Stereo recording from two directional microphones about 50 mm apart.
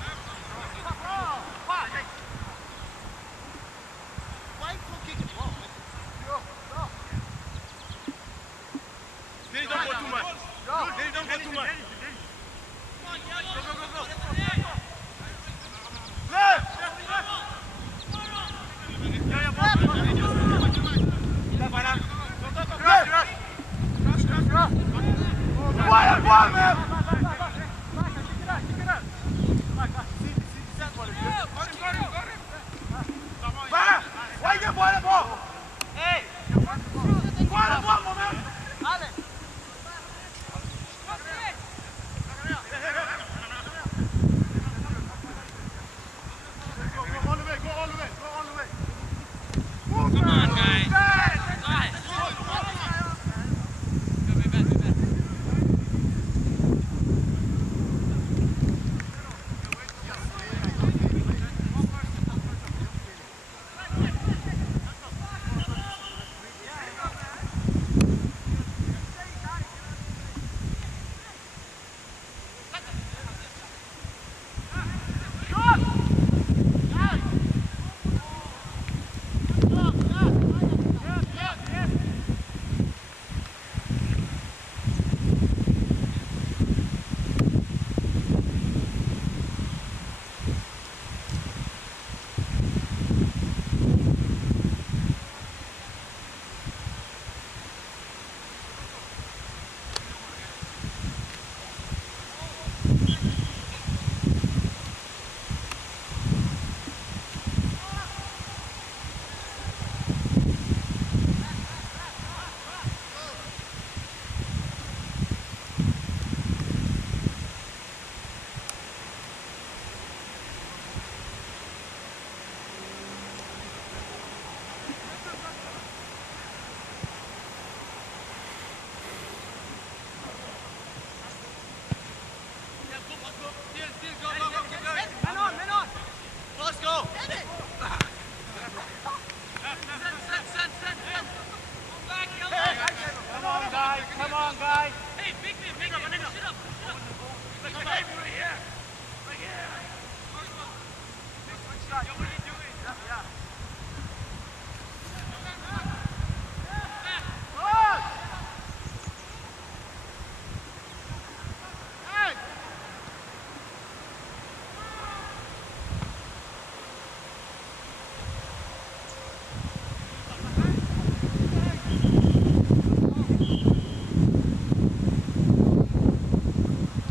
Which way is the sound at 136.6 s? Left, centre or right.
Centre.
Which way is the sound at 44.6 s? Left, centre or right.
Centre.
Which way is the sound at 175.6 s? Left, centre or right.
Right.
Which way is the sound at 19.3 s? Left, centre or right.
Centre.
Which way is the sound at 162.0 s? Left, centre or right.
Centre.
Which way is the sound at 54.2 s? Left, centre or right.
Centre.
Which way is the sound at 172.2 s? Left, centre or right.
Right.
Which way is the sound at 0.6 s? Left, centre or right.
Centre.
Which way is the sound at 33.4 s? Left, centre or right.
Centre.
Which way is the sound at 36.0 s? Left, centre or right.
Centre.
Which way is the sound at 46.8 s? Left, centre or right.
Centre.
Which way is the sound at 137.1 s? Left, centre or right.
Centre.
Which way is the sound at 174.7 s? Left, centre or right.
Right.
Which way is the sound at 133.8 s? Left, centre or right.
Centre.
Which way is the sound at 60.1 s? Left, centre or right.
Right.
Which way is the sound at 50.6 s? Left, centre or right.
Centre.